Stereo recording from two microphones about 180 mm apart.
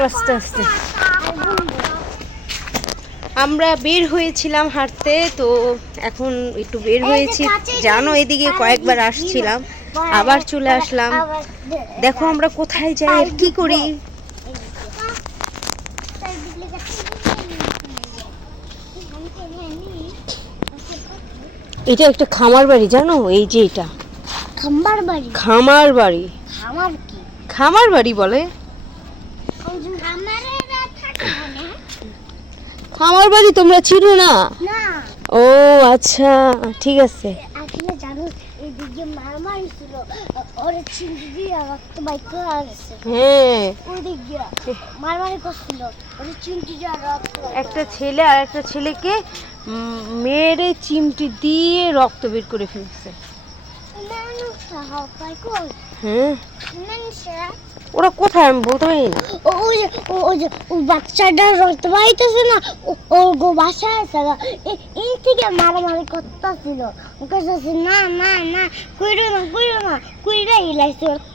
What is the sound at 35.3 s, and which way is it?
Speech, 25° right (ahead or behind).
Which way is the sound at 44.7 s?
Centre (ahead or behind).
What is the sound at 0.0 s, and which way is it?
Speech, 10° left (ahead or behind).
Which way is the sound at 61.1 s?
30° right (ahead or behind).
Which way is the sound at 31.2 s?
5° right (ahead or behind).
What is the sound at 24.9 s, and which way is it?
Speech, 5° right (ahead or behind).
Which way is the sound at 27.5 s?
5° right (ahead or behind).